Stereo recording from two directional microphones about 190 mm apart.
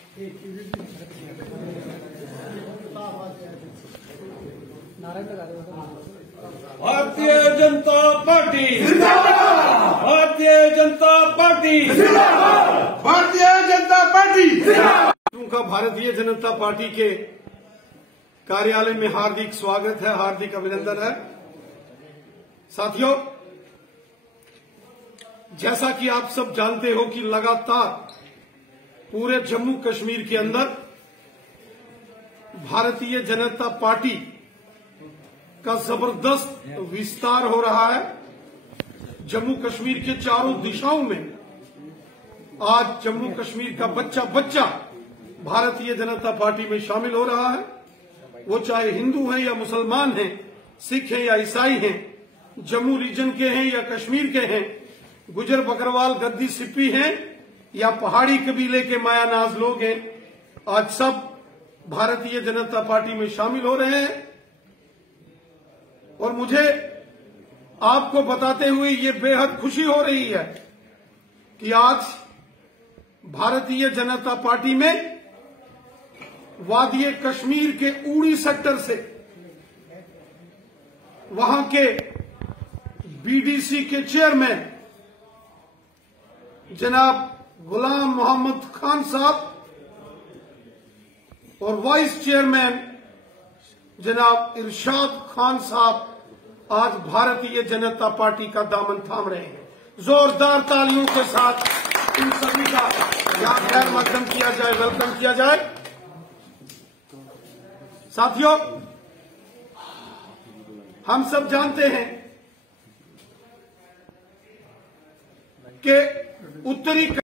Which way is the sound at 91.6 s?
15° left (ahead or behind).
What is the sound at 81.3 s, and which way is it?
A man's voice, 35° left (ahead or behind).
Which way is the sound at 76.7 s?
10° left (ahead or behind).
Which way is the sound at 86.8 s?
15° left (ahead or behind).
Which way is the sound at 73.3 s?
10° left (ahead or behind).